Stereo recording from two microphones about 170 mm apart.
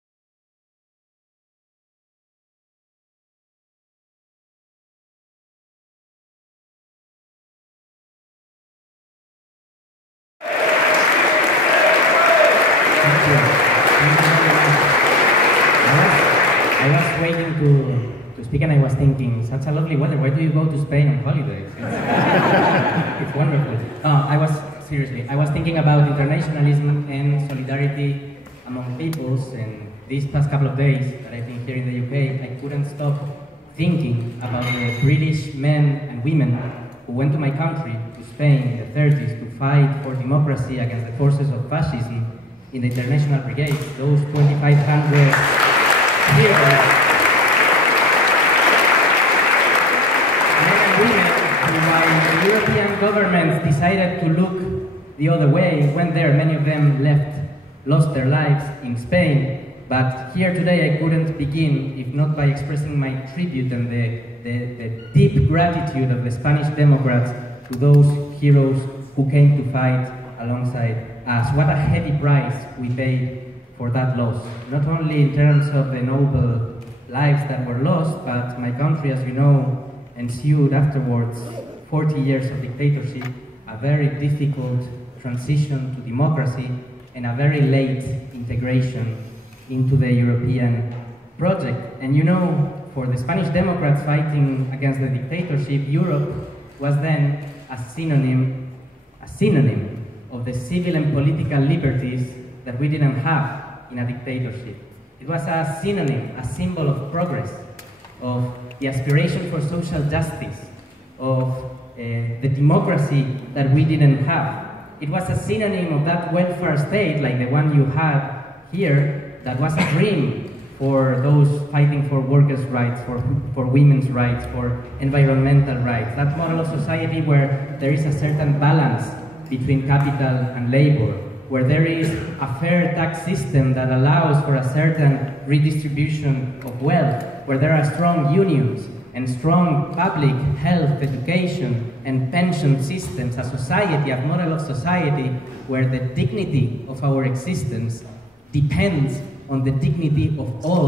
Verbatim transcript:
I was waiting to, to speak and I was thinking, such a lovely weather, why do you go to Spain on holidays? It's, it's wonderful. Uh, I was, seriously, I was thinking about internationalism and solidarity among peoples, and these past couple of days that I've been here in the U K, I couldn't stop thinking about the British men and women who went to my country, to Spain in the thirties, to fight for democracy against the forces of fascism in the International Brigade. Those twenty-five hundred heroes, men and women who, while the European governments decided to look the other way, went there, many of them left, lost their lives in Spain. But here today I couldn't begin if not by expressing my tribute and the, the, the deep gratitude of the Spanish Democrats to those heroes who came to fight alongside us. What a heavy price we paid for that loss, not only in terms of the noble lives that were lost, but my country, as you know, ensued afterwards forty years of dictatorship, a very difficult transition to democracy, and a very late integration into the European project. And you know, for the Spanish Democrats fighting against the dictatorship, Europe was then a synonym, a synonym of the civil and political liberties that we didn't have in a dictatorship. It was a synonym, a symbol of progress, of the aspiration for social justice, of uh, the democracy that we didn't have. It was a synonym of that welfare state, like the one you had here, that was a dream for those fighting for workers' rights, for, for women's rights, for environmental rights. That model of society where there is a certain balance between capital and labor, where there is a fair tax system that allows for a certain redistribution of wealth, where there are strong unions and strong public health, education, and pension systems, a society, a model of society where the dignity of our existence depends on the dignity of all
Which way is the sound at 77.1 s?
55° left (ahead or behind).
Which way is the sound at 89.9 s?
55° left (ahead or behind).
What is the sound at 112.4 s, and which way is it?
A man's voice, 55° left (ahead or behind).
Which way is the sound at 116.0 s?
55° left (ahead or behind).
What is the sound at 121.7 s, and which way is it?
A man's voice, 55° left (ahead or behind).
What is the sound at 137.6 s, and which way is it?
A man's voice, 55° left (ahead or behind).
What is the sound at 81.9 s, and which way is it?
A man's voice, 55° left (ahead or behind).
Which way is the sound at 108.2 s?
55° left (ahead or behind).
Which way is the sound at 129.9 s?
55° left (ahead or behind).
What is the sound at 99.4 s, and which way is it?
Speech, 55° left (ahead or behind).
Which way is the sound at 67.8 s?
55° left (ahead or behind).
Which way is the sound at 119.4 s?
55° left (ahead or behind).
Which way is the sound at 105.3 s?
55° left (ahead or behind).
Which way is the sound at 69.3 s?
55° left (ahead or behind).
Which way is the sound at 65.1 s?
55° left (ahead or behind).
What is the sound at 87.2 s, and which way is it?
A man's voice, 55° left (ahead or behind).